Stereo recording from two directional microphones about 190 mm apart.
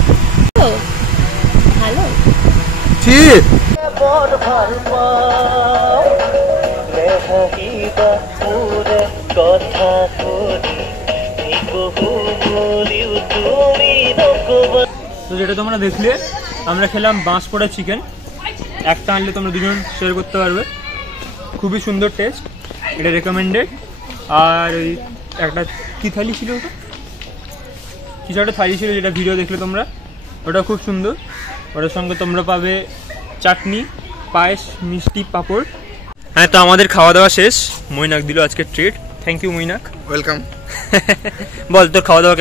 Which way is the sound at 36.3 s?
5° left (ahead or behind).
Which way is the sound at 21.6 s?
20° right (ahead or behind).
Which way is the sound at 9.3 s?
10° right (ahead or behind).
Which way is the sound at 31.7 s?
25° right (ahead or behind).